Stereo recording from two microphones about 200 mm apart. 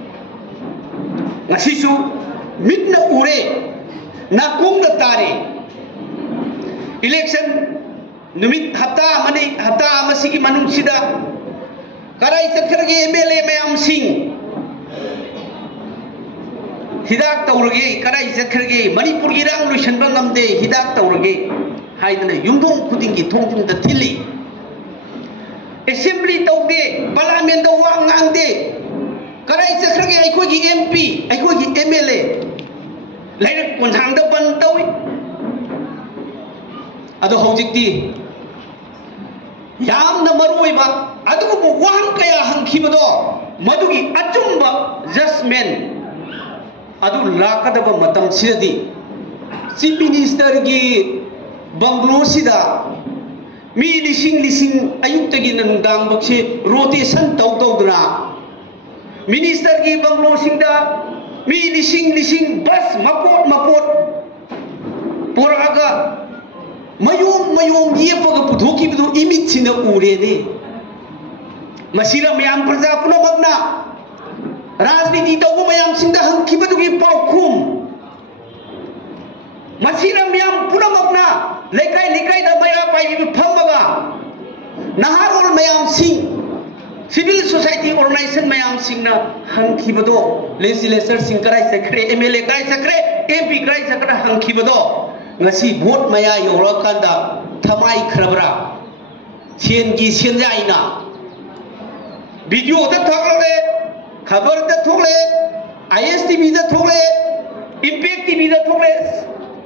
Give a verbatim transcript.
ngasisu mitna ure nakungda tare election numit hapta amani hapta amasigi manung sida karai sakharge M L A mayam sing hidak taurage karai sakharge manipur gi rang luisan bangamde hidak taurage haidana yungdong kudingi thongthung da thili assembly tawde parliament da wa ngangde karai sakharge aikoi gi M P aikoi gi M L A lai kon hang da ban tawi ado hojikti yamna maruiba adugu waham kaya hangkhibado madugi achumba judgment adu lakadaba matam sidadi chief minister gi banglo sida mi lising lising ayuktagi nanungdang bakse rotation taw tawdra minister gi banglo singda mi lising lising bas mapot mapot poraga mayong mayong yepaga puthoki bidu imit sina urene masira mayam praja puno magna rajniti tawbu mayam singda hangkibadu gi paukhum masira mayam puno magna lekai lekai da maya pai bi phamaga naharol mayam sing civil society organization mayam singna hangkibadu legislature sing karai sakre M L A karai sakre M P karai sakra hangkibadu ngasi vote maya yorakanda thamai khrabra chen gi chen yaina video da thokle khabar da thokle I S T V da thokle Impact T V da thokle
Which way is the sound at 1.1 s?
60° right (ahead or behind).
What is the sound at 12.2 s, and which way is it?
A man's voice, 60° right (ahead or behind).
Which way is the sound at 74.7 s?
60° right (ahead or behind).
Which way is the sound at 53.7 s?
60° right (ahead or behind).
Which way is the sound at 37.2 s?
55° right (ahead or behind).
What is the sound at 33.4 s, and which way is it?
A man's voice, 60° right (ahead or behind).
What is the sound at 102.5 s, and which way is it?
A man's voice, 60° right (ahead or behind).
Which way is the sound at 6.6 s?
55° right (ahead or behind).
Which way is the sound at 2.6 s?
60° right (ahead or behind).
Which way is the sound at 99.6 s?
60° right (ahead or behind).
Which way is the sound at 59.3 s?
60° right (ahead or behind).